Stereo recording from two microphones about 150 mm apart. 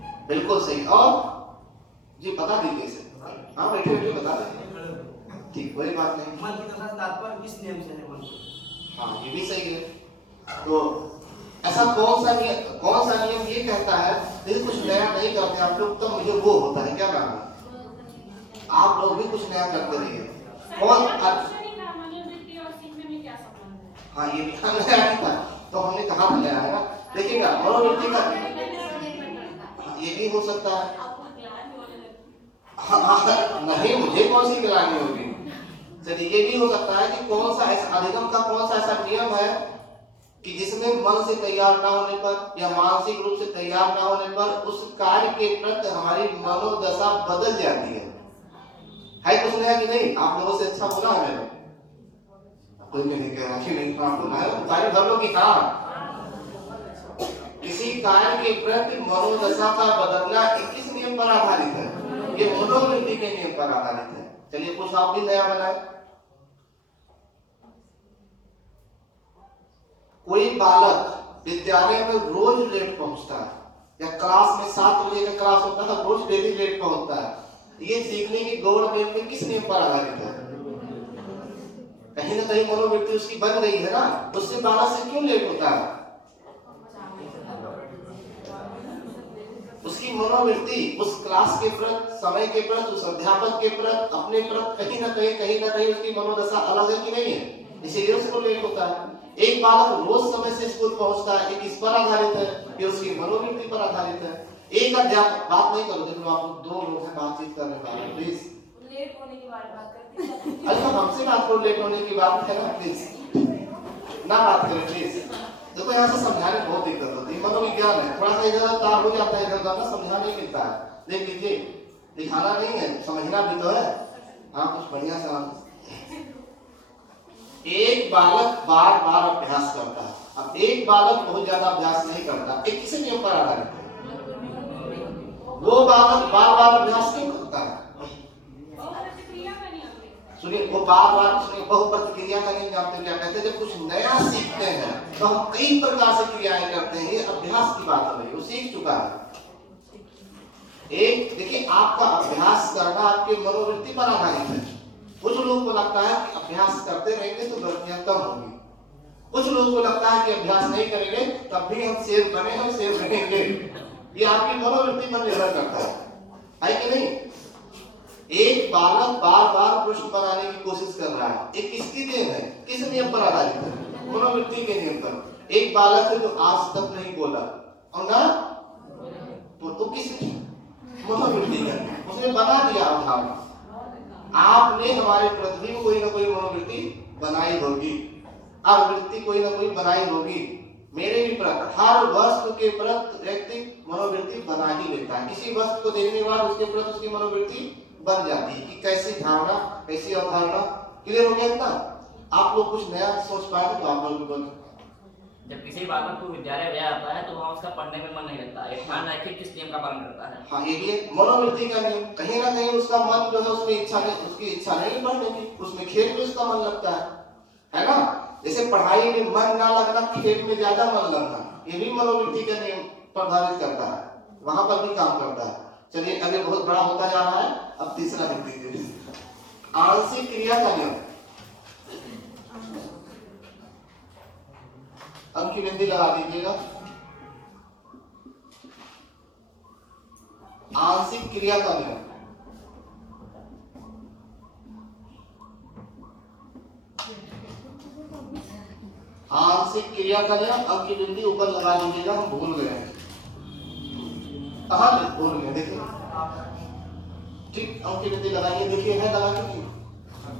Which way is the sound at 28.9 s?
Centre (ahead or behind).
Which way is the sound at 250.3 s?
45° right (ahead or behind).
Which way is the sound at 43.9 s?
50° right (ahead or behind).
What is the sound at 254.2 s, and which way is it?
Music, 10° left (ahead or behind).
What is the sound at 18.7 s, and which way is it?
Speech, 50° right (ahead or behind).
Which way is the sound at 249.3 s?
50° right (ahead or behind).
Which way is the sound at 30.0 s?
55° right (ahead or behind).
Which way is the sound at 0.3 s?
50° right (ahead or behind).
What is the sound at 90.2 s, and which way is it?
Speech, 55° right (ahead or behind).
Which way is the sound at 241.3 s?
55° right (ahead or behind).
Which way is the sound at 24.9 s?
10° right (ahead or behind).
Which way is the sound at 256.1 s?
Centre (ahead or behind).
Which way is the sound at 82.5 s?
50° right (ahead or behind).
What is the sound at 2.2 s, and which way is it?
A man's voice, 55° right (ahead or behind).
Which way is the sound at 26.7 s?
50° right (ahead or behind).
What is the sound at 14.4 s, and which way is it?
Speech, 50° right (ahead or behind).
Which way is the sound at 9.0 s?
50° right (ahead or behind).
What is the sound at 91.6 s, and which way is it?
Speech, 15° right (ahead or behind).